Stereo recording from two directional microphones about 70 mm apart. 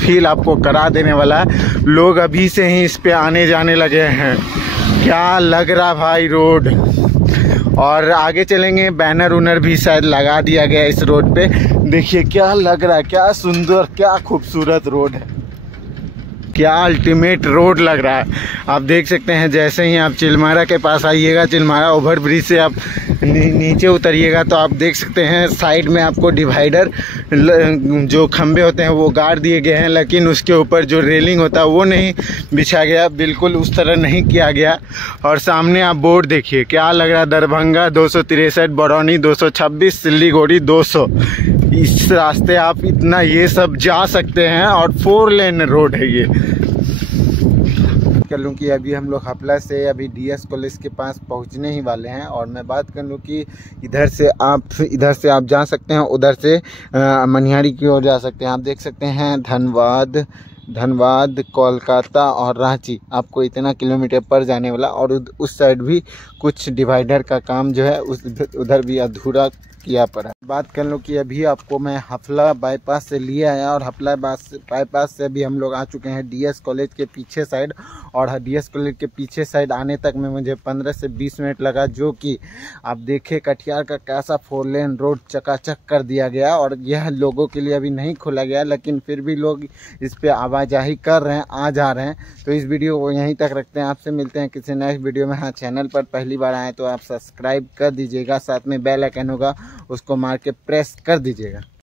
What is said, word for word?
Feel आपको करा देने वाला। लोग अभी से ही इस पे आने जाने लगे हैं। क्या लग रहा भाई रोड। और आगे चलेंगे, बैनर उनर भी शायद लगा दिया गया इस रोड पे। देखिए क्या लग रहा है, क्या सुंदर, क्या खूबसूरत रोड है, क्या अल्टीमेट रोड लग रहा है। आप देख सकते हैं जैसे ही आप चिलमारा के पास आइएगा, चिलमारा ओवर ब्रिज से आप नी, नीचे उतरिएगा तो आप देख सकते हैं साइड में आपको डिवाइडर जो खंबे होते हैं वो गाड़ दिए गए हैं, लेकिन उसके ऊपर जो रेलिंग होता है वो नहीं बिछा गया, बिल्कुल उस तरह नहीं किया गया। और सामने आप बोर्ड देखिए, क्या लग रहा है, दरभंगा दो सौ तिरसठ, बरौनी दो सौ छब्बीस, सिल्लीगुड़ी दो सौ। इस रास्ते आप इतना ये सब जा सकते हैं और फोर लेन रोड है ये। कर लूँ कि अभी हम लोग हपला से अभी डीएस कॉलेज के पास पहुंचने ही वाले हैं। और मैं बात कर लूँ कि इधर से आप इधर से आप जा सकते हैं, उधर से मनिहारी की ओर जा सकते हैं। आप देख सकते हैं धनबाद धनबाद कोलकाता और रांची आपको इतना किलोमीटर पर जाने वाला। और उस साइड भी कुछ डिवाइडर का काम जो है उस उधर भी अधूरा किया पड़ा। बात कर लो कि अभी आपको मैं हफला बाईपास से लिए आया और हफला बाईपास से अभी हम लोग आ चुके हैं डीएस कॉलेज के पीछे साइड। और डीएस कॉलेज के पीछे साइड आने तक में मुझे पंद्रह से बीस मिनट लगा, जो कि आप देखें कटिहार का कैसा फोर लेन रोड चकाचक कर दिया गया। और यह लोगों के लिए अभी नहीं खोला गया, लेकिन फिर भी लोग इस पर आवाजाही कर रहे हैं, आ जा रहे हैं। तो इस वीडियो को यहीं तक रखते हैं, आपसे मिलते हैं किसी नेक्स्ट वीडियो में। हाँ, चैनल पर पहली बार आए तो आप सब्सक्राइब कर दीजिएगा, साथ में बेल आइकन होगा उसको मार के प्रेस कर दीजिएगा।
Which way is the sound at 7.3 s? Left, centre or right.
Left.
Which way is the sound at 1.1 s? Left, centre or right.
Left.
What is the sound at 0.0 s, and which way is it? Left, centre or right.
Speech, left.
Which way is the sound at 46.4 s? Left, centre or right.
Left.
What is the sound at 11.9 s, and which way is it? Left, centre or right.
Speech, right.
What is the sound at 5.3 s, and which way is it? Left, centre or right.
Speech, left.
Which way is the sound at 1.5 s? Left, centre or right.
Left.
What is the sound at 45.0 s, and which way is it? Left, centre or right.
Speech, left.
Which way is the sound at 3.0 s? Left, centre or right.
Left.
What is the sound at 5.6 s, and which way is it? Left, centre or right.
Speech, left.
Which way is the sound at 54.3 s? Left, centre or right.
Right.